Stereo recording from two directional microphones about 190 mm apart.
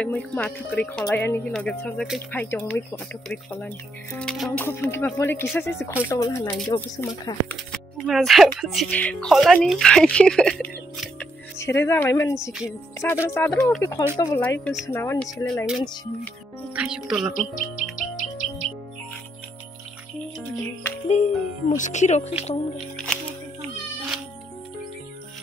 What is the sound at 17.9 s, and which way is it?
Music, 40° left (ahead or behind).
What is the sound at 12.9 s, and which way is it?
Speech, 15° left (ahead or behind).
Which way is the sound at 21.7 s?
40° left (ahead or behind).